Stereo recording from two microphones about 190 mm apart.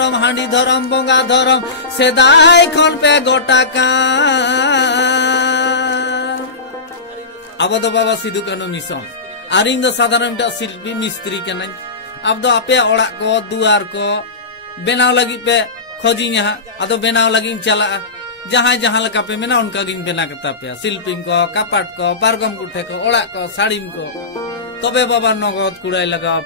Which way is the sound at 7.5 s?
65° left (ahead or behind).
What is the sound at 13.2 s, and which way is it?
A man's voice, 70° left (ahead or behind).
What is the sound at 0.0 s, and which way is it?
Music, 70° left (ahead or behind).